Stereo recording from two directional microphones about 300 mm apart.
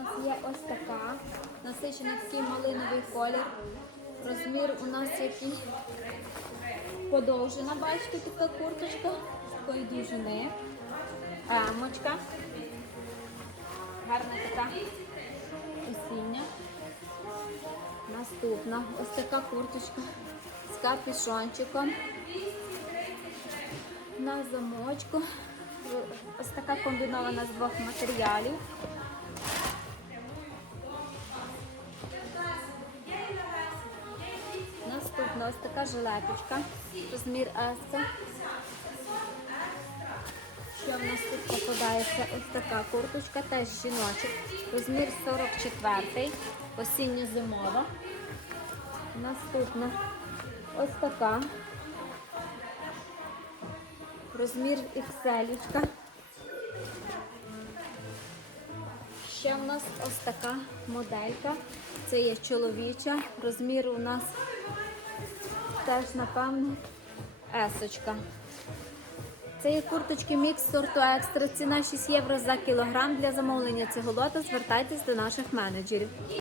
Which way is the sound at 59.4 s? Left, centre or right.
Centre.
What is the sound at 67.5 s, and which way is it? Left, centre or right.
A woman's voice, centre.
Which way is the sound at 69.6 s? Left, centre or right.
Centre.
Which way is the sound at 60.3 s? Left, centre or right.
Centre.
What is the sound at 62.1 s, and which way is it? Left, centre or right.
A woman's voice, centre.